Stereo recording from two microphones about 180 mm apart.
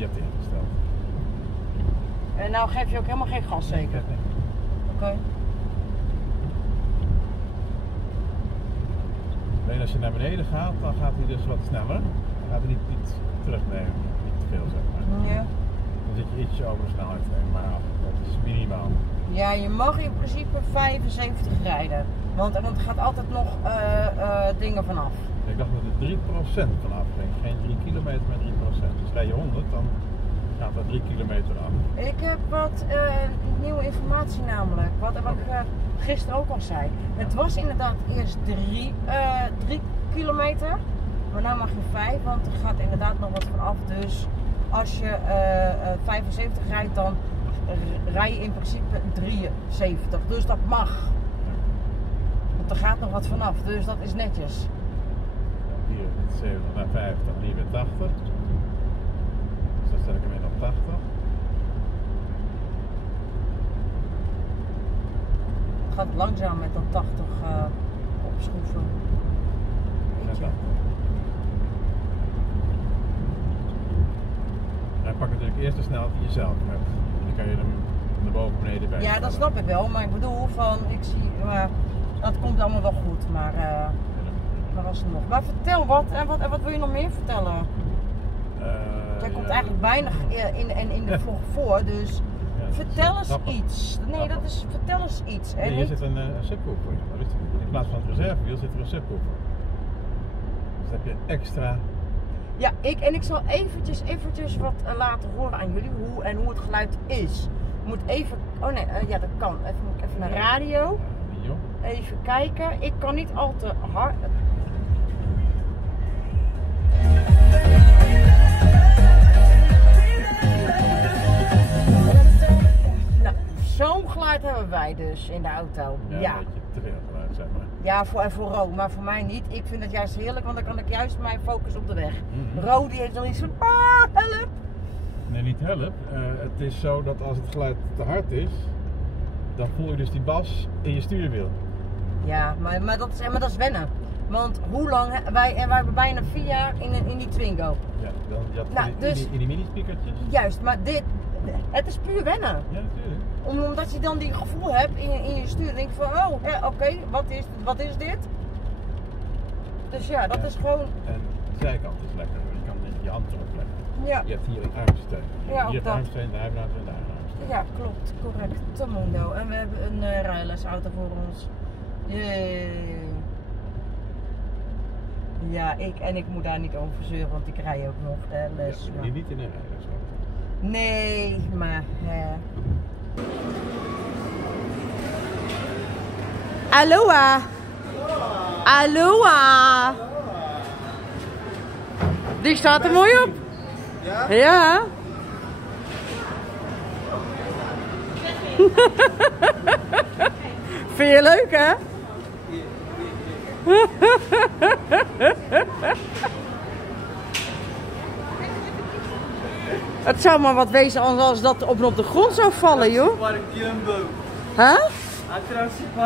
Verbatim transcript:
Je hebt ingesteld. En nou geef je ook helemaal geen gas zeker? Nee, oké. Okay. Alleen als je naar beneden gaat, dan gaat hij dus wat sneller. Dan gaat hij niet, niet terugnemen, niet te veel zeg maar. Ja. Dan zit je ietsje over de snelheid heen, maar dat is minimaal. Ja, je mag in principe vijfenzeventig rijden. Want er gaat altijd nog uh, uh, dingen vanaf. Ik dacht dat er drie procent vanaf ging. Geen drie kilometer, maar drie procent. Dus rij je honderd, dan gaat er drie kilometer af. Ik heb wat uh, nieuwe informatie namelijk. Wat, wat okay. ik uh, gisteren ook al zei. Het was inderdaad eerst drie, uh, drie kilometer. Maar nu mag je vijf, want er gaat inderdaad nog wat vanaf. Dus als je uh, uh, vijfenzeventig rijdt, dan rij je in principe drieënzeventig. Dus dat mag. Want er gaat nog wat vanaf, dus dat is netjes. Hier zeventig naar vijftig, hier weer tachtig. Dus dan zet ik hem in op tachtig. Het gaat langzaam met dat tachtig uh, opschroeven. Weet je. Hij pakt natuurlijk eerst de snelheid die je zelf hebt. Dan kan je hem naar boven beneden bij. Ja, dat snap ik wel, maar ik bedoel van, ik zie, uh, dat komt allemaal wel goed, maar, uh, maar alsnog. Maar vertel wat, en wat, en wat wil je nog meer vertellen? Uh, Jij komt ja, eigenlijk weinig in, in, in de vlog voor, dus ja, vertel eens grappig. iets. Nee, grappig. dat is, vertel eens iets. En nee, hier niet... zit een, een subwoofer. In plaats van het reservewiel zit er een subwoofer. Dus dan heb je extra... Ja, ik, en ik zal eventjes, eventjes wat uh, laten horen aan jullie hoe en hoe het geluid is. Ik moet even, oh nee, uh, ja dat kan. Even, moet ik even naar radio. Even kijken. Ik kan niet al te hard. Nou, zo'n geluid hebben wij dus in de auto. Ja, ja. Een beetje te veel geluid, zeg maar. Ja, voor, en voor Ro, maar voor mij niet. Ik vind het juist heerlijk, want dan kan ik juist mijn focus op de weg. Mm-hmm. Ro die heeft dan iets van, ah, help! Nee, niet help. Uh, het is zo dat als het geluid te hard is, dan voel je dus die bas in je stuurwiel. Ja, maar, maar, dat, is, maar dat is wennen. Want hoe lang, wij, en wij hebben bijna vier jaar in, in die Twingo. Ja, dan, je had nou, in, dus, in die, die mini-speakertjes. Juist, maar dit, het is puur wennen. Ja, natuurlijk. Om, omdat je dan die gevoel hebt in, in je stuur. Denk van, oh, oké, okay, wat, is, wat is dit? Dus ja, dat ja. is gewoon... En de zijkant is lekker, je kan je hand erop leggen. Ja. Je hebt hier een armsteun. Ja, hier een armsteun, daar hebben we en daar een armsteun. Ja, klopt, correct. Tamundo. En we hebben een uh, rijlesauto voor ons. Yay. Ja, ik, en ik moet daar niet over zeuren, want ik rij ook nog de les. Ja, maar die niet in een rijlesauto. Nee, maar... Hè. Aloha! Aloha! Die staat er mooi op. Ja? Ja. Vind je leuk, hè? Het zou maar wat wezen als dat op, op de grond zou vallen, joh. Huh?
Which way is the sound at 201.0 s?
10° left (ahead or behind).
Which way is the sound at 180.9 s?
20° right (ahead or behind).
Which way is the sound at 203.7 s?
10° left (ahead or behind).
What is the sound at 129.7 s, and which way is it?
Speech, 15° right (ahead or behind).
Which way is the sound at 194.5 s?
10° left (ahead or behind).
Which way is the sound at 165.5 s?
15° right (ahead or behind).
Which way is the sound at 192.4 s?
5° left (ahead or behind).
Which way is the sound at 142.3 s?
15° right (ahead or behind).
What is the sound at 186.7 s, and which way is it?
A woman's voice, 10° left (ahead or behind).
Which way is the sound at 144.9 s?
15° right (ahead or behind).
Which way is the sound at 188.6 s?
5° left (ahead or behind).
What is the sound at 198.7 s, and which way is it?
Snicker, 10° left (ahead or behind).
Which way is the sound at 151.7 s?
15° right (ahead or behind).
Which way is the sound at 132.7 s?
15° right (ahead or behind).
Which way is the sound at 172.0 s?
20° right (ahead or behind).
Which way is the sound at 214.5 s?
25° left (ahead or behind).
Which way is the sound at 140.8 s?
30° left (ahead or behind).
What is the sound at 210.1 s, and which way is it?
A man's voice, 15° left (ahead or behind).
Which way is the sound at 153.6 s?
15° right (ahead or behind).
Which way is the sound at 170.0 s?
20° right (ahead or behind).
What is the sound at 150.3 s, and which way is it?
Speech, 15° right (ahead or behind).